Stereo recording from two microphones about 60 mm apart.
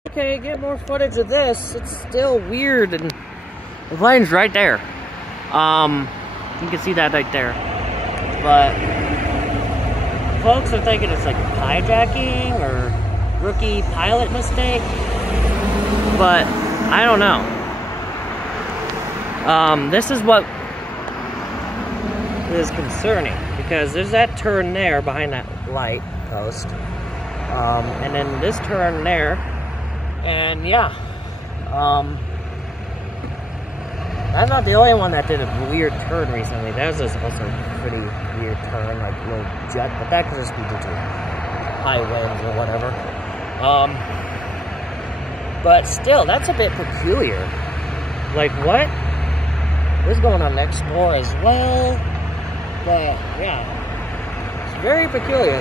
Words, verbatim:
Okay, get more footage of this. It's still weird, and the plane's right there. Um, you can see that right there. But folks are thinking it's like hijacking or rookie pilot mistake. But I don't know. Um, this is what is concerning, because there's that turn there behind that light post, um, and then this turn there. And yeah, um, that's not the only one that did a weird turn recently. That was also a pretty weird turn, like a little jet, but that could just be due to high winds or whatever. Um, but still, that's a bit peculiar. Like, what? What's going on next door as well? But yeah, it's very peculiar.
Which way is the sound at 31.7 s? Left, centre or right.
Left.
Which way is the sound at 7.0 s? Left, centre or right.
Left.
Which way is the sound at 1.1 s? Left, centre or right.
Left.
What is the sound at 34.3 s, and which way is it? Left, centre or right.
Speech, left.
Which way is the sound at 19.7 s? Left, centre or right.
Centre.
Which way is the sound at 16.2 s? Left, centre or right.
Left.